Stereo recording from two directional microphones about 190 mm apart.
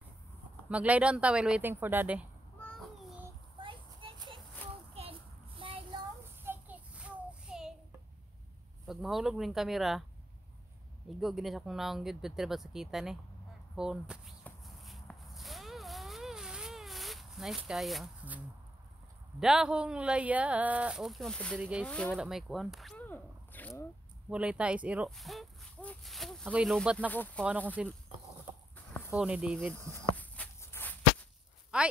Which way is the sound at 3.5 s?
25° right (ahead or behind).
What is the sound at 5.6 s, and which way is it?
Child singing, 25° right (ahead or behind).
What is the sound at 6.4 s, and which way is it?
Child singing, 10° right (ahead or behind).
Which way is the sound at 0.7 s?
5° right (ahead or behind).